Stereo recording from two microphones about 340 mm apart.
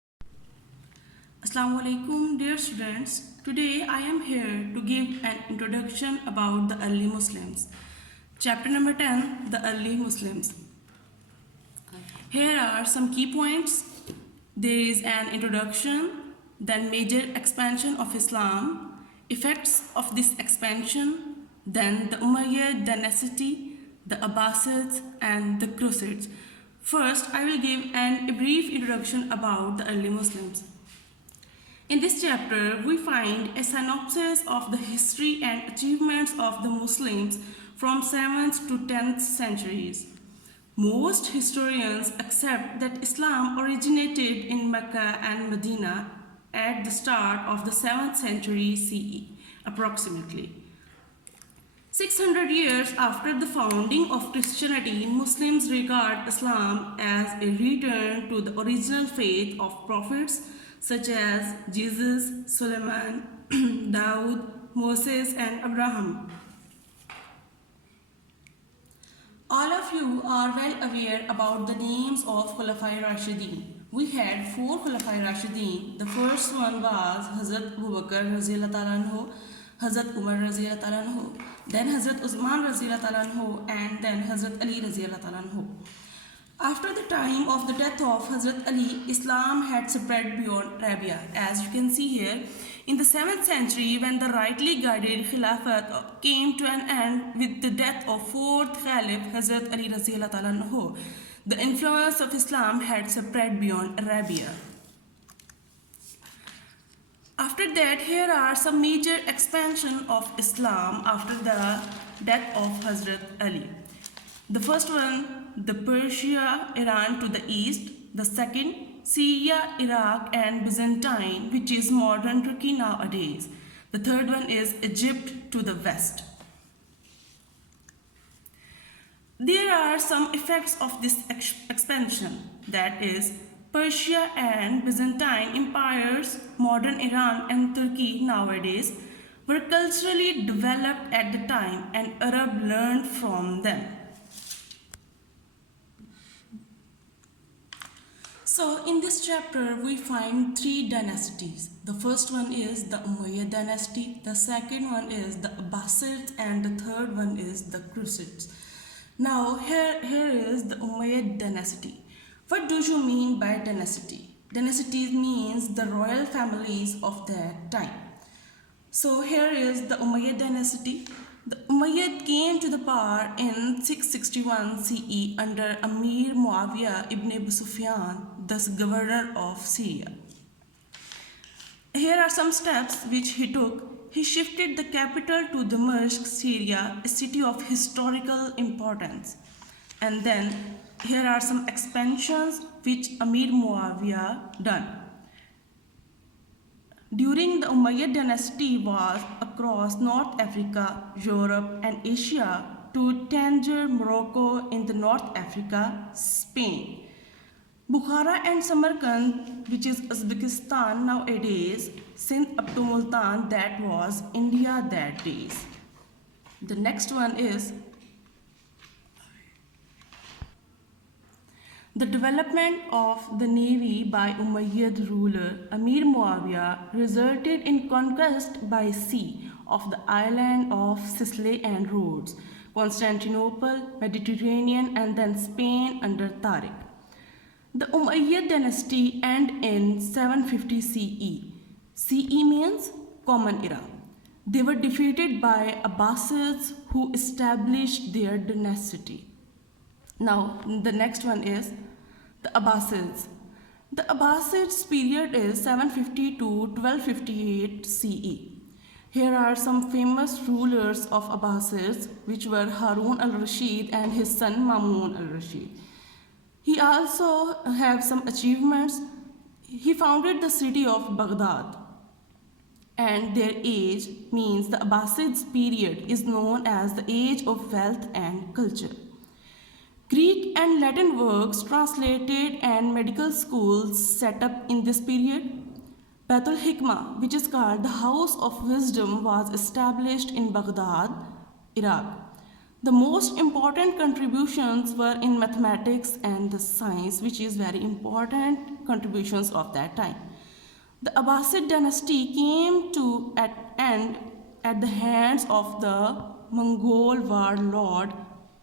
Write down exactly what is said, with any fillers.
Assalamu alaikum, dear students. Today I am here to give an introduction about the early Muslims. Chapter number ten, the early Muslims. Here are some key points. There is an introduction, then major expansion of Islam, effects of this expansion, then the Umayyad dynasty, the Abbasids and the Crusades. First, I will give an, a brief introduction about the early Muslims. In this chapter, we find a synopsis of the history and achievements of the Muslims from seventh to tenth centuries. Most historians accept that Islam originated in Mecca and Medina at the start of the seventh century C E, approximately. six hundred years after the founding of Christianity, Muslims regard Islam as a return to the original faith of prophets such as Jesus, Solomon, Daud, Moses, and Abraham. All of you are well aware about the names of Khulafai Rashidin. We had four Khulafai Rashidin. The first one was Hazrat Abu Bakr Raziyallahu Ta'ala Anhu, Hazrat Umar Raziyallahu Ta'ala Anhu, then Hazrat Uthman Raziyallahu Ta'ala Anhu, and then Hazrat Ali Raziyallahu Ta'ala Anhu. After the time of the death of Hazrat Ali, Islam had spread beyond Arabia. As you can see here, in the seventh century, when the rightly guided Khilafat came to an end with the death of fourth Caliph Hazrat Ali Raziyallahu Ta'ala Anhu, the influence of Islam had spread beyond Arabia. After that, here are some major expansion of Islam after the death of Hazrat Ali. The first one, the Persia, Iran to the east. The second, Syria, Iraq and Byzantine, which is modern Turkey nowadays. The third one is Egypt to the west. There are some effects of this ex expansion, that is, Persia and Byzantine empires, modern Iran and Turkey nowadays, were culturally developed at the time and Arab learned from them. So in this chapter we find three dynasties. The first one is the Umayyad dynasty, the second one is the Abbasids, and the third one is the Crusades. Now here, here is the Umayyad dynasty. What do you mean by dynasty? Dynasty means the royal families of that time. So here is the Umayyad dynasty. The Umayyad came to the power in six sixty-one C E under Amir Muawiyah ibn Abu Sufyan, thus governor of Syria. Here are some steps which he took. He shifted the capital to Damascus, Syria, a city of historical importance. And then here are some expansions which Amir Muawiyah done. During the Umayyad dynasty was across North Africa, Europe and Asia to Tangier, Morocco in the North Africa, Spain. Bukhara and Samarkand, which is Uzbekistan nowadays, Sindh up to Multan, that was India that days. The next one is the development of the navy by Umayyad ruler Amir Muawiyah resulted in conquest by sea of the island of Sicily and Rhodes, Constantinople, Mediterranean and then Spain under Tariq. The Umayyad dynasty ended in seven fifty C E. C E means Common Era. They were defeated by Abbasids who established their dynasty. Now the next one is the Abbasids. The Abbasids period is seven fifty to twelve fifty-eight C E. Here are some famous rulers of Abbasids, which were Harun al-Rashid and his son Mamun al-Rashid. He also have some achievements. He founded the city of Baghdad, and their age means the Abbasids period is known as the age of wealth and culture. Greek and Latin works translated and medical schools set up in this period. Baitul Hikmah, which is called the House of Wisdom, was established in Baghdad, Iraq. The most important contributions were in mathematics and the science, which is very important contributions of that time. The Abbasid dynasty came to at end at the hands of the Mongol warlord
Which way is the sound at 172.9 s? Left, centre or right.
Right.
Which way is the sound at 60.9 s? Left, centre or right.
Right.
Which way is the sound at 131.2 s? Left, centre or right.
Right.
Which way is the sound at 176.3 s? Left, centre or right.
Right.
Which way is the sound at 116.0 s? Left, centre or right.
Right.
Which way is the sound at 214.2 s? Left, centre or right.
Right.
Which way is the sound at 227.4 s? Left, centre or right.
Right.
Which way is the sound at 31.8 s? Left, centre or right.
Right.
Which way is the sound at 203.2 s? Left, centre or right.
Right.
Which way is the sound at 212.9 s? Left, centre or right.
Right.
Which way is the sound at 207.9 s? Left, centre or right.
Right.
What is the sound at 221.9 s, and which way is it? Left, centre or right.
Speech, right.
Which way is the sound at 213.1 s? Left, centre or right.
Right.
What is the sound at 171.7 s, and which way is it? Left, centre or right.
Speech, right.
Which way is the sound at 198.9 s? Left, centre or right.
Right.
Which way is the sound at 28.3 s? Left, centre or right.
Right.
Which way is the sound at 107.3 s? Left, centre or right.
Right.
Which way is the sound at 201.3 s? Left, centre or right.
Right.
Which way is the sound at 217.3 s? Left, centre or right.
Right.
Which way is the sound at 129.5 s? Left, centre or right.
Right.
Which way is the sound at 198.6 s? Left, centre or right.
Right.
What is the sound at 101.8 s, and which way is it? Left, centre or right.
A woman's voice, right.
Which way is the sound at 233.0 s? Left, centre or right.
Right.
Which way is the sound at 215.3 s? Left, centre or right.
Right.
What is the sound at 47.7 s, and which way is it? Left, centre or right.
Speech, right.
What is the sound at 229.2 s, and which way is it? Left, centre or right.
A woman's voice, right.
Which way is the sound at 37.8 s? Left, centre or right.
Right.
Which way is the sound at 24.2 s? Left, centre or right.
Centre.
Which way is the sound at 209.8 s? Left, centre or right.
Right.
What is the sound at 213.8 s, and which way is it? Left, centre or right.
A woman's voice, right.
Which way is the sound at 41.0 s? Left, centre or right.
Right.